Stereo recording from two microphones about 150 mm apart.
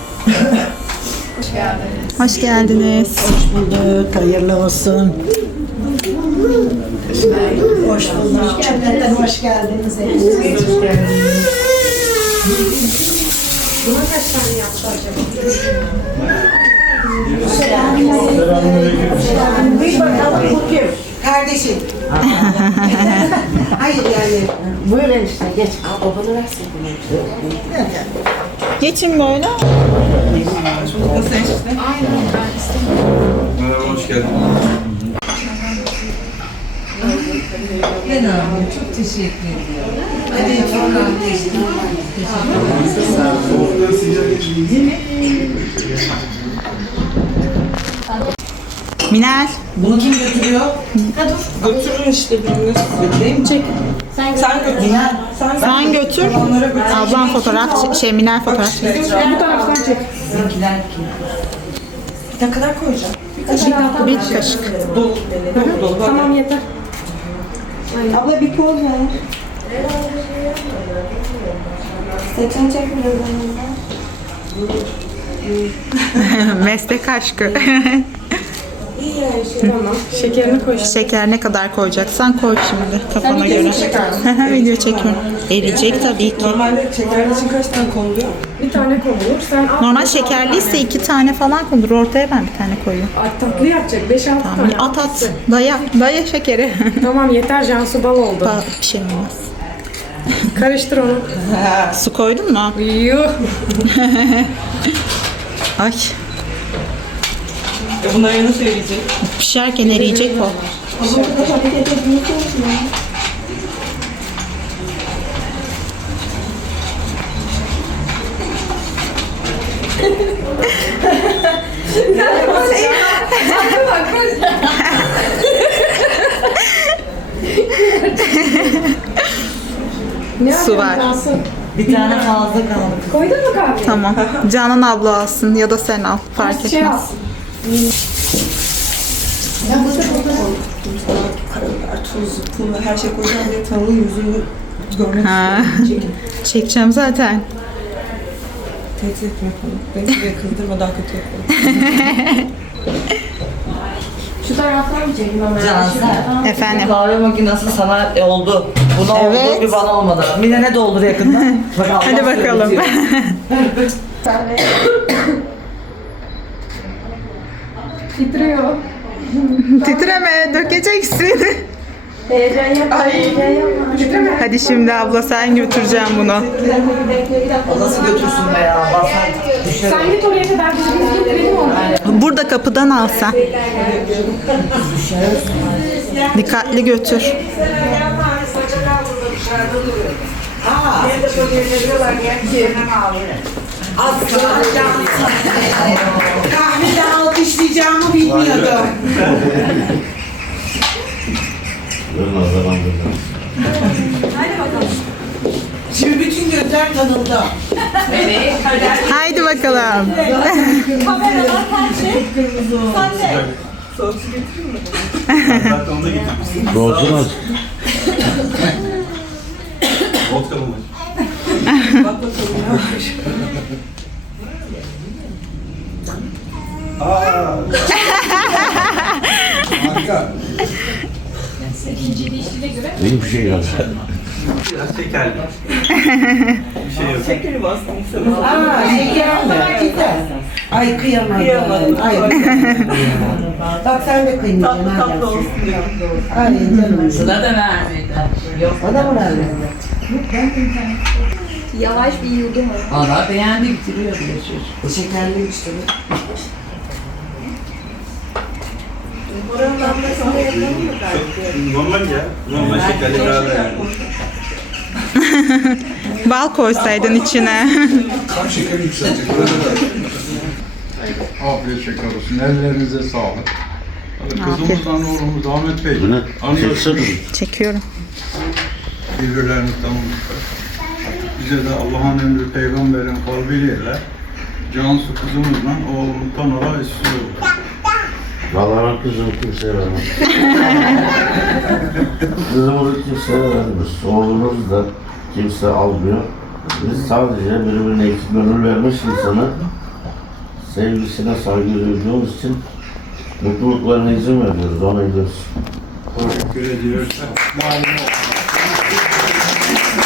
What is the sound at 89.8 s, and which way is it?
A woman's voice, 40° right (ahead or behind).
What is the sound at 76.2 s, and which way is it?
A woman's voice, 10° right (ahead or behind).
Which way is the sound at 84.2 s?
20° right (ahead or behind).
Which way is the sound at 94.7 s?
40° right (ahead or behind).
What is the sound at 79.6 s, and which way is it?
A woman's voice, 15° right (ahead or behind).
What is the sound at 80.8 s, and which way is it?
A woman's voice, 20° right (ahead or behind).